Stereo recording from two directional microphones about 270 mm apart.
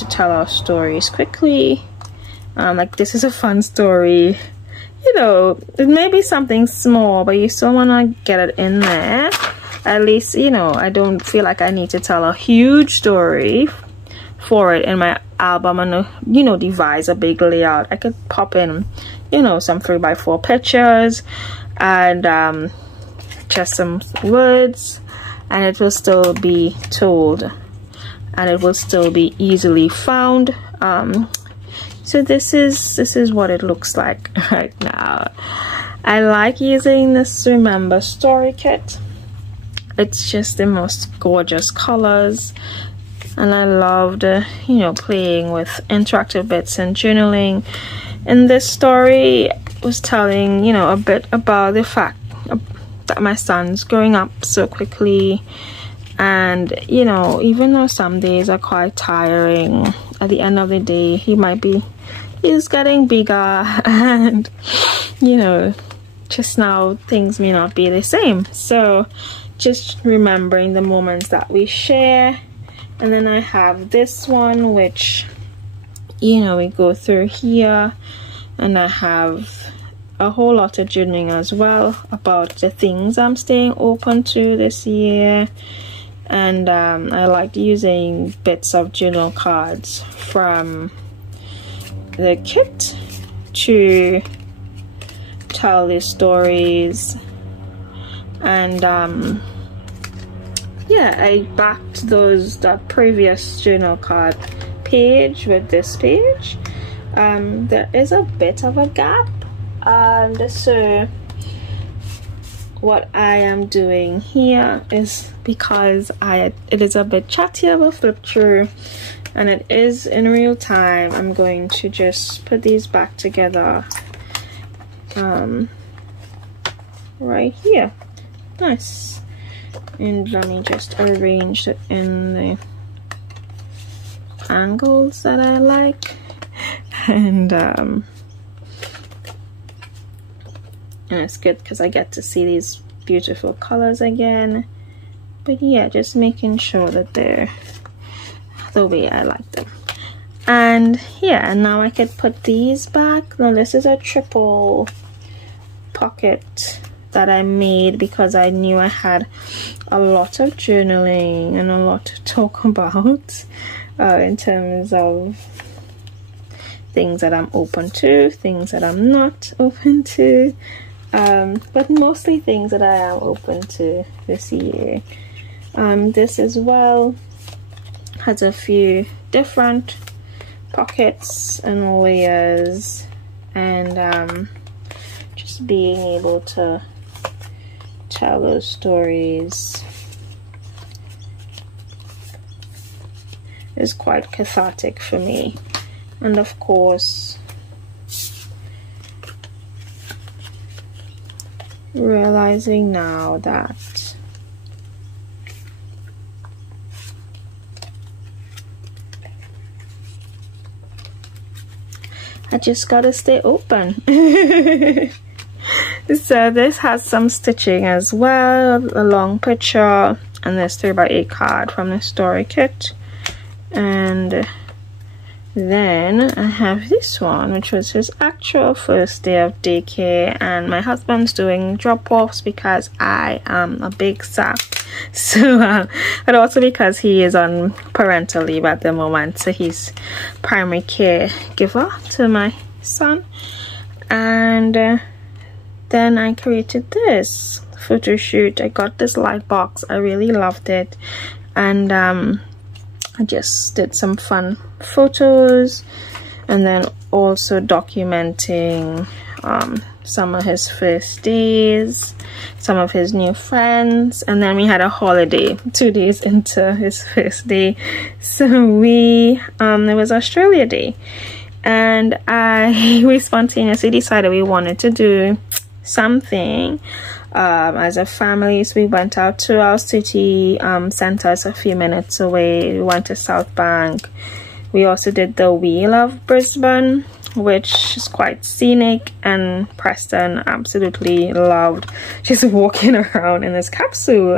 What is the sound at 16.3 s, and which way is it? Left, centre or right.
Speech, centre.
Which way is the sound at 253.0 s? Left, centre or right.
Centre.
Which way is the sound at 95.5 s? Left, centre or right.
Right.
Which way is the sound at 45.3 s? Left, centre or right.
Centre.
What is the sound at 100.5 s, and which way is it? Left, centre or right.
Speech, right.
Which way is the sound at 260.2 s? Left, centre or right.
Centre.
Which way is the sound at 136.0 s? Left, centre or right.
Right.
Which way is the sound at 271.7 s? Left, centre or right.
Centre.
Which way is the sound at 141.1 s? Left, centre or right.
Right.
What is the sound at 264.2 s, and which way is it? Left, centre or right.
Speech, centre.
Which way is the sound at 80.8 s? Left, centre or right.
Right.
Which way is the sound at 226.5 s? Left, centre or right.
Centre.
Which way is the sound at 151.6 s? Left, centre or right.
Right.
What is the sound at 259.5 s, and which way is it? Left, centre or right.
Speech, centre.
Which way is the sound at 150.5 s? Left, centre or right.
Centre.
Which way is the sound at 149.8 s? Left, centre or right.
Right.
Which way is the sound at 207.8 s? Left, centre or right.
Centre.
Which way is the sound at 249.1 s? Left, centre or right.
Centre.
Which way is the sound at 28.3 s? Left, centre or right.
Centre.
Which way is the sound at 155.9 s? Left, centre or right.
Right.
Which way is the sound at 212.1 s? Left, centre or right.
Right.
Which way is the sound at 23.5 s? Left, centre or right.
Centre.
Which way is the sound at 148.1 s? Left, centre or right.
Right.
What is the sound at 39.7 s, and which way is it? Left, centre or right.
Speech, centre.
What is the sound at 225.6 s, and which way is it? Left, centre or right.
A woman's voice, centre.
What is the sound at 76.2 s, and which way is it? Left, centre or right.
Speech, centre.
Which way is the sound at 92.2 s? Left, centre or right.
Right.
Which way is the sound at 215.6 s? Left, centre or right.
Centre.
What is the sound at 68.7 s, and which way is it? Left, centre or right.
Speech, right.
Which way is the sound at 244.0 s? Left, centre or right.
Centre.